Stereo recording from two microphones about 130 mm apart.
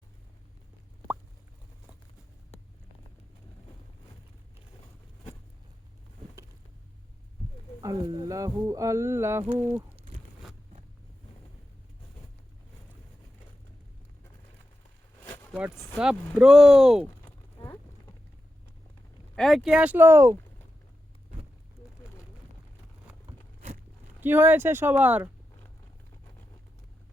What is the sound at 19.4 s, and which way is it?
Speech, centre (ahead or behind).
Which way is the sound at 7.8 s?
25° right (ahead or behind).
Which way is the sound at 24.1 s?
15° right (ahead or behind).